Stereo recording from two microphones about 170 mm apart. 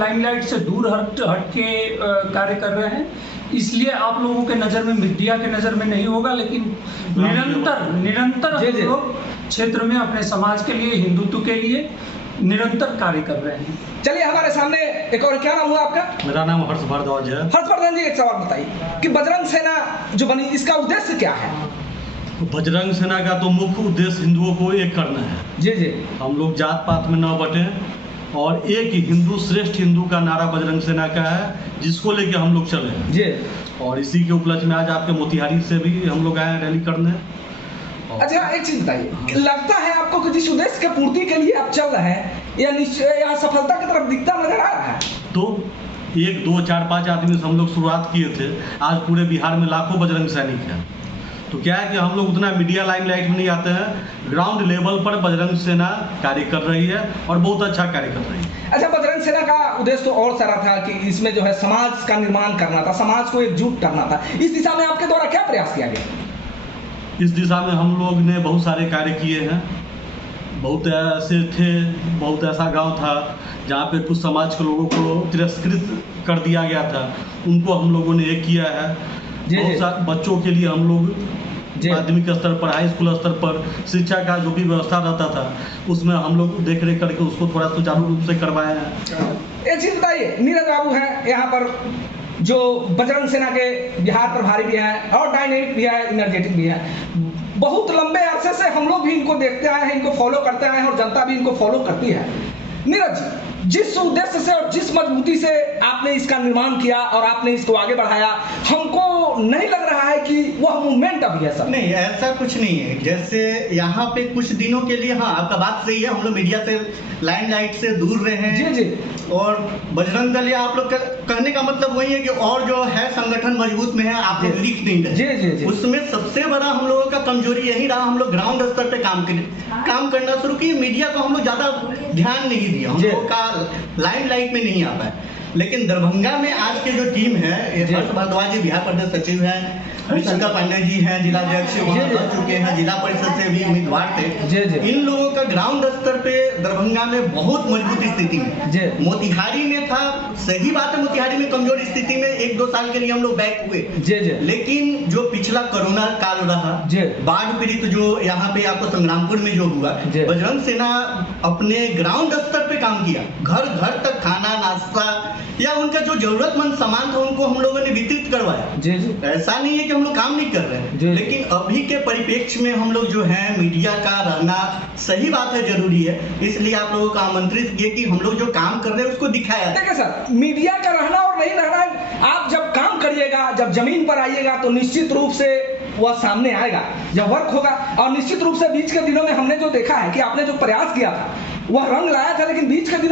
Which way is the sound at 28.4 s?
5° left (ahead or behind).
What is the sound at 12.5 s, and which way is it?
A man's voice, 20° left (ahead or behind).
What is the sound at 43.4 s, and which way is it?
A man's voice, 70° left (ahead or behind).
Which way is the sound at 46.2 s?
5° left (ahead or behind).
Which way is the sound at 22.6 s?
Centre (ahead or behind).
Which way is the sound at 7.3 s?
20° left (ahead or behind).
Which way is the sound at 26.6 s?
Centre (ahead or behind).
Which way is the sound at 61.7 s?
70° left (ahead or behind).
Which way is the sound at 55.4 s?
5° left (ahead or behind).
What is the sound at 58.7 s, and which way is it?
A man's voice, 70° left (ahead or behind).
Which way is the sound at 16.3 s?
Centre (ahead or behind).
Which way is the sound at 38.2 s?
70° left (ahead or behind).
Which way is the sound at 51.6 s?
5° left (ahead or behind).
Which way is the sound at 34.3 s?
5° left (ahead or behind).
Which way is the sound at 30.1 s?
5° left (ahead or behind).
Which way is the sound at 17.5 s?
75° left (ahead or behind).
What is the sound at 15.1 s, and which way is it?
A man's voice, 75° left (ahead or behind).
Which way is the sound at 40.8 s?
65° left (ahead or behind).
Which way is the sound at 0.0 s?
25° left (ahead or behind).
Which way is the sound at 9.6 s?
20° left (ahead or behind).